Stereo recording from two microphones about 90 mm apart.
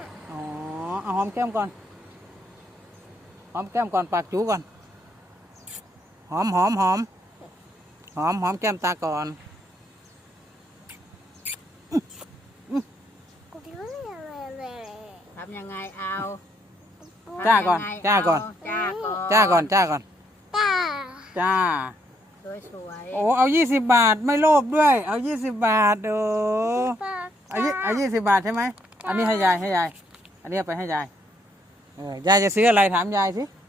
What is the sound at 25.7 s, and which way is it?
Speech, 35° right (ahead or behind).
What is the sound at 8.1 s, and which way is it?
Speech, 35° right (ahead or behind).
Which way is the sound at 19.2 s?
35° right (ahead or behind).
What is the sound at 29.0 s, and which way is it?
Speech, 15° right (ahead or behind).